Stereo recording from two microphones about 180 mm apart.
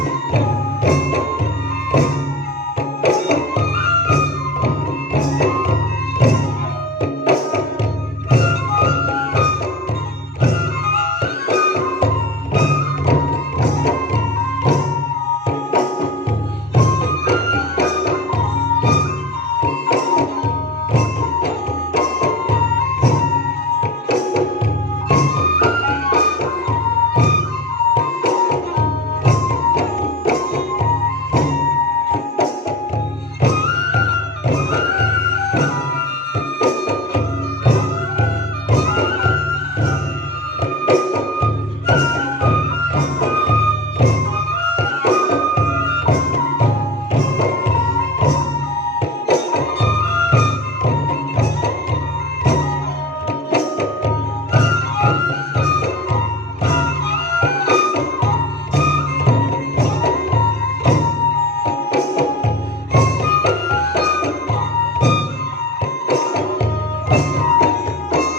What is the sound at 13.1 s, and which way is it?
Music, 65° left (ahead or behind).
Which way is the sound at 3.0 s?
60° left (ahead or behind).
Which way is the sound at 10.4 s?
60° left (ahead or behind).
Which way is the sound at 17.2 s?
65° left (ahead or behind).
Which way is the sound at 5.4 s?
60° left (ahead or behind).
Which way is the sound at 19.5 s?
65° left (ahead or behind).